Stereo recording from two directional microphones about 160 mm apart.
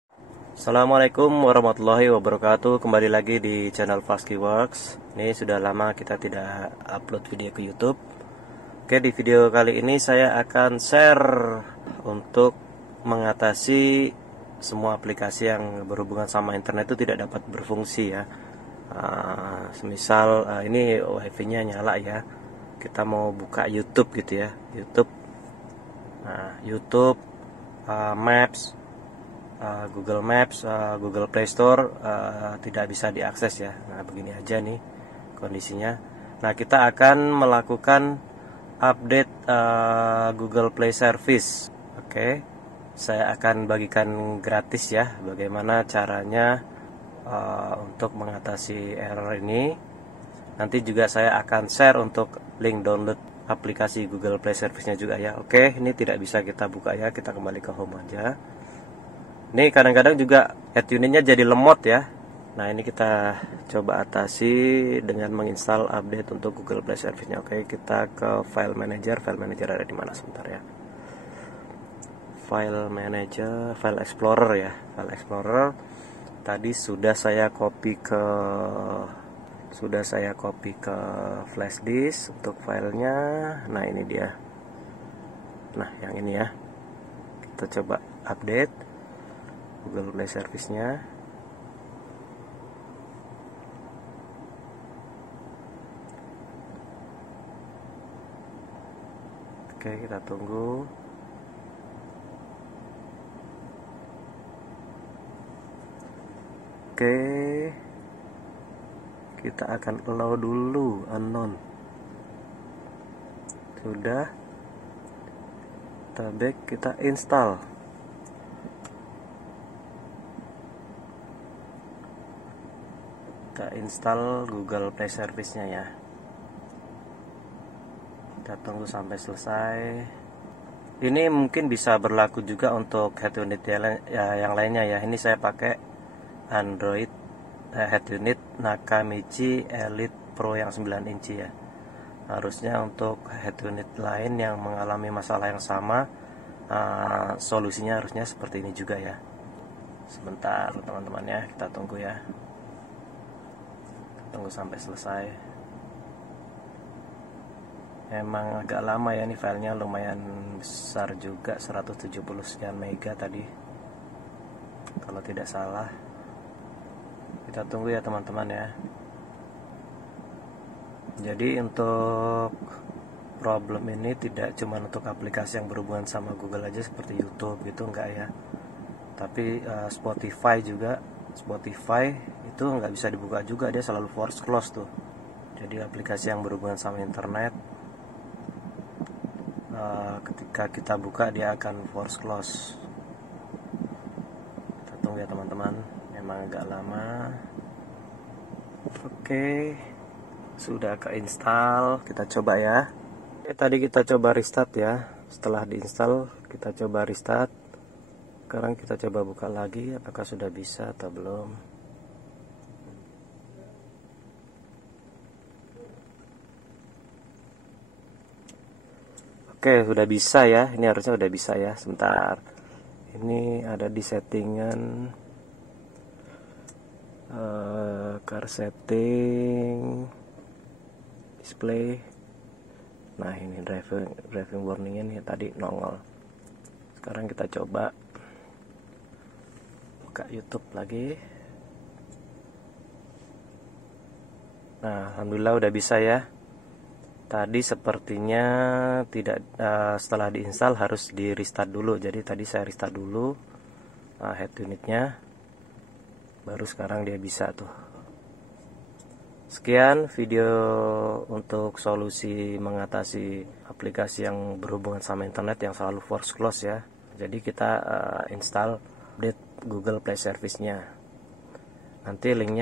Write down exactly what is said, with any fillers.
Assalamualaikum warahmatullahi wabarakatuh. Kembali lagi di channel Flasky Works. Ini sudah lama kita tidak upload video ke YouTube. Oke, di video kali ini saya akan share untuk mengatasi semua aplikasi yang berhubungan sama internet itu tidak dapat berfungsi ya. Uh, semisal uh, ini wifi-nya nyala ya, kita mau buka YouTube gitu ya, YouTube, nah YouTube, uh, Maps, uh, Google Maps, uh, Google Play Store uh, tidak bisa diakses ya. Nah begini aja nih kondisinya. Nah kita akan melakukan update uh, Google Play Service. Oke, saya akan bagikan gratis ya, bagaimana caranya Uh, untuk mengatasi error ini. Nanti juga saya akan share untuk link download aplikasi Google Play Service-nya juga ya. Oke, ini tidak bisa kita buka ya, kita kembali ke home aja. Ini kadang-kadang juga head unitnya jadi lemot ya. Nah ini kita coba atasi dengan menginstal update untuk Google Play Service-nya. Oke, kita ke File Manager. File Manager ada di mana sebentar ya. File Manager, File Explorer ya. File Explorer tadi sudah saya copy ke sudah saya copy ke flash disk untuk filenya. Nah ini dia, nah yang ini ya, kita coba update Google Play Service-nya. Oke, kita tunggu. Oke, kita akan allow dulu unknown. Sudah, kita back, kita install. Kita install Google Play Service-nya ya. Kita tunggu sampai selesai. Ini mungkin bisa berlaku juga untuk head unit yang lainnya ya. Ini saya pakai Android eh, head unit Nakamichi Elite Pro yang sembilan inci ya. Harusnya untuk head unit lain yang mengalami masalah yang sama, uh, solusinya harusnya seperti ini juga ya. Sebentar teman-teman ya, kita tunggu ya. Tunggu sampai selesai. Emang agak lama ya, nih filenya lumayan besar juga, seratus tujuh puluh sekian mega tadi kalau tidak salah. Kita tunggu ya teman-teman ya. Jadi untuk problem ini tidak cuma untuk aplikasi yang berhubungan sama Google aja seperti YouTube gitu, enggak ya. Tapi uh, Spotify juga, Spotify itu nggak bisa dibuka juga, dia selalu force close tuh. Jadi aplikasi yang berhubungan sama internet, uh, ketika kita buka dia akan force close. Kita tunggu ya teman-teman. Memang agak lama. Oke, sudah keinstall. Kita coba ya. Oke, tadi kita coba restart ya. Setelah diinstal kita coba restart. Sekarang kita coba buka lagi, apakah sudah bisa atau belum. Oke, sudah bisa ya. Ini harusnya sudah bisa ya. Sebentar, ini ada di settingan Uh, car setting, display. Nah ini driving driving warningnya nih tadi nongol. Sekarang kita coba buka YouTube lagi. Nah alhamdulillah udah bisa ya. Tadi sepertinya tidak, uh, setelah diinstal harus di restart dulu. Jadi tadi saya restart dulu uh, head unitnya, baru sekarang dia bisa tuh. Sekian video untuk solusi mengatasi aplikasi yang berhubungan sama internet yang selalu force close ya. Jadi kita uh, install update Google Play Service-nya. Nanti linknya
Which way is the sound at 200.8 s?
5° right (ahead or behind).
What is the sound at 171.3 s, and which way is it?
Speech, 20° right (ahead or behind).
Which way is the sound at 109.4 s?
20° right (ahead or behind).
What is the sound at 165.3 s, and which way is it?
Speech, 20° right (ahead or behind).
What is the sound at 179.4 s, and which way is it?
Speech, 25° right (ahead or behind).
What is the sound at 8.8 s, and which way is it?
Speech, 20° right (ahead or behind).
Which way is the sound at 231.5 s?
10° right (ahead or behind).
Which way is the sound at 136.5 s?
20° right (ahead or behind).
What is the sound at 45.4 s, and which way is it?
Speech, 20° right (ahead or behind).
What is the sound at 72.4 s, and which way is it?
Speech, 25° right (ahead or behind).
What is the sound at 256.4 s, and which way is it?
Speech, 15° right (ahead or behind).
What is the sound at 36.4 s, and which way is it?
Speech, 25° right (ahead or behind).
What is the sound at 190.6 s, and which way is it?
Speech, 25° right (ahead or behind).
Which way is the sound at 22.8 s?
25° right (ahead or behind).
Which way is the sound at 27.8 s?
20° right (ahead or behind).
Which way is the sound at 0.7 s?
25° right (ahead or behind).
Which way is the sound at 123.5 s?
20° right (ahead or behind).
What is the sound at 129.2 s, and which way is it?
Speech, 30° right (ahead or behind).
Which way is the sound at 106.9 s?
20° right (ahead or behind).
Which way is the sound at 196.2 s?
20° right (ahead or behind).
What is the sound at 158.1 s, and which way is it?
Speech, 20° right (ahead or behind).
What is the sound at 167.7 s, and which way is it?
Speech, 20° right (ahead or behind).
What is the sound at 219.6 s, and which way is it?
Speech, 20° right (ahead or behind).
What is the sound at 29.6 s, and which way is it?
Speech, 25° right (ahead or behind).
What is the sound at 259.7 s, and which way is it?
Speech, 15° right (ahead or behind).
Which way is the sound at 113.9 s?
20° right (ahead or behind).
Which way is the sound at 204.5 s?
20° right (ahead or behind).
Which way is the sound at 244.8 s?
10° right (ahead or behind).